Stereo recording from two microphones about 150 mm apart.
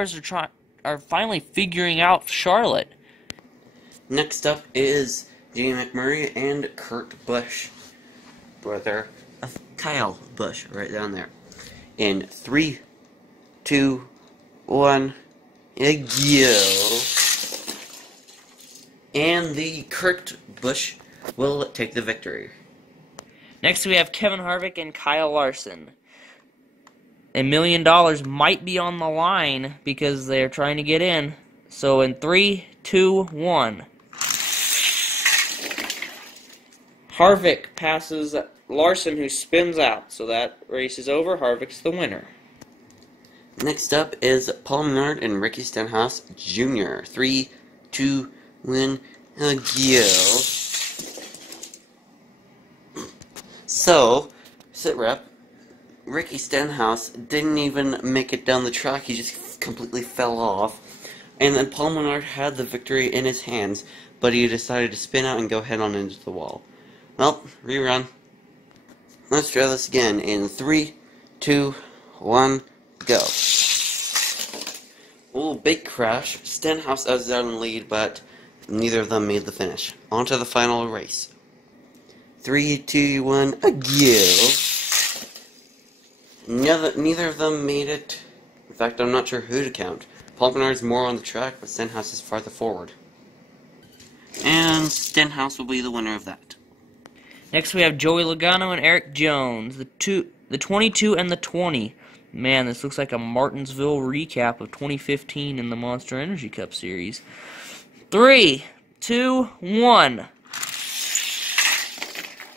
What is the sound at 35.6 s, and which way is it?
Water, centre (ahead or behind).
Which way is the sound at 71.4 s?
10° right (ahead or behind).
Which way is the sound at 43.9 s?
10° right (ahead or behind).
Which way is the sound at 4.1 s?
10° right (ahead or behind).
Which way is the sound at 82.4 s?
20° right (ahead or behind).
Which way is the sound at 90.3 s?
5° right (ahead or behind).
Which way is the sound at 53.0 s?
5° right (ahead or behind).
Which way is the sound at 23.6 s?
Centre (ahead or behind).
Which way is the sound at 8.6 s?
15° right (ahead or behind).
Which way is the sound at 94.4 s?
10° right (ahead or behind).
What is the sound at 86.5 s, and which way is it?
Speech, centre (ahead or behind).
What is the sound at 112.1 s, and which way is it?
Crushing, centre (ahead or behind).